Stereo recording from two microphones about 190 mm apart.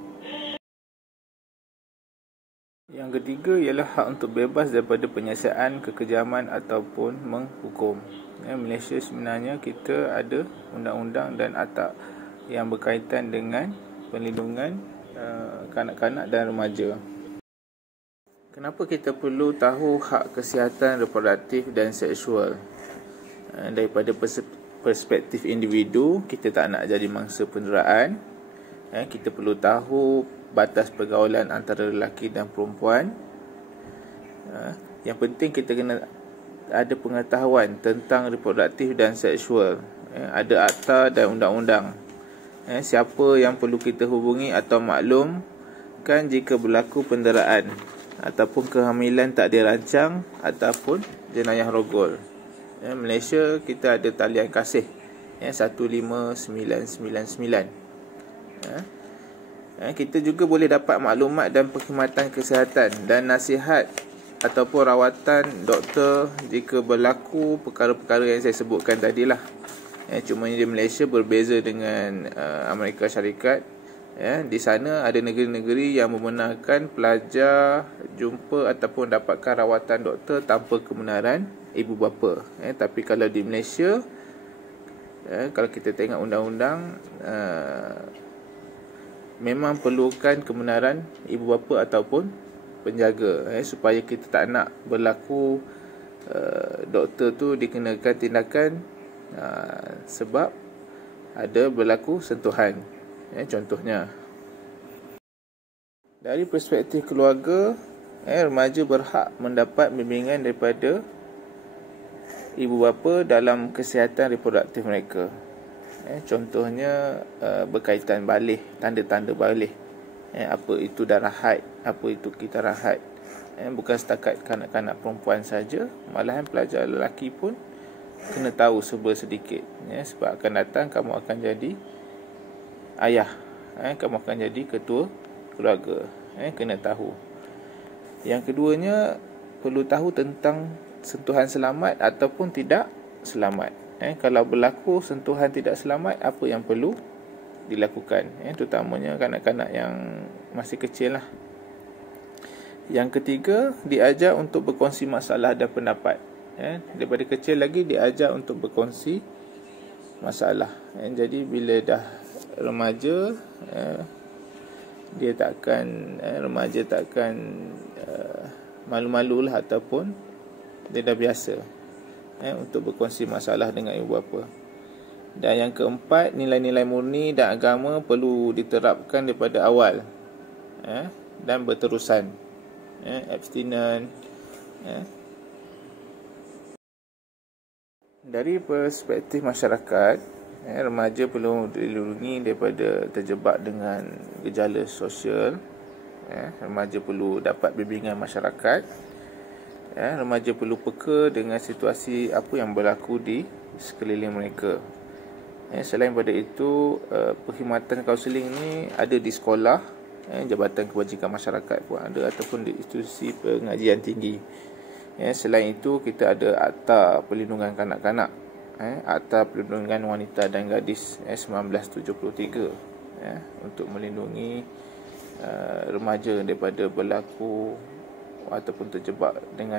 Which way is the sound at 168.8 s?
15° right (ahead or behind).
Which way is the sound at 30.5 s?
Centre (ahead or behind).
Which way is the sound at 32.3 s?
15° right (ahead or behind).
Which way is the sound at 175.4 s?
25° right (ahead or behind).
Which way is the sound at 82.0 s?
10° right (ahead or behind).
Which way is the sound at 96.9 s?
Centre (ahead or behind).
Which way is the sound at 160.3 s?
20° right (ahead or behind).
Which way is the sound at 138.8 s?
Centre (ahead or behind).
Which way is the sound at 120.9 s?
20° right (ahead or behind).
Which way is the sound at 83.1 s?
Centre (ahead or behind).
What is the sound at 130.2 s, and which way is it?
Speech, centre (ahead or behind).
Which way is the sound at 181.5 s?
20° right (ahead or behind).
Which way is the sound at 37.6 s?
10° right (ahead or behind).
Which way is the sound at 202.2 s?
10° right (ahead or behind).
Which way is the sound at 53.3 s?
5° right (ahead or behind).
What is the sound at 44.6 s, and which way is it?
Speech, 5° left (ahead or behind).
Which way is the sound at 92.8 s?
Centre (ahead or behind).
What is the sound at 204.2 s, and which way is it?
Speech, 5° right (ahead or behind).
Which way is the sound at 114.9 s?
20° right (ahead or behind).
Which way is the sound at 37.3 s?
10° left (ahead or behind).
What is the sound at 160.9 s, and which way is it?
Speech, 20° right (ahead or behind).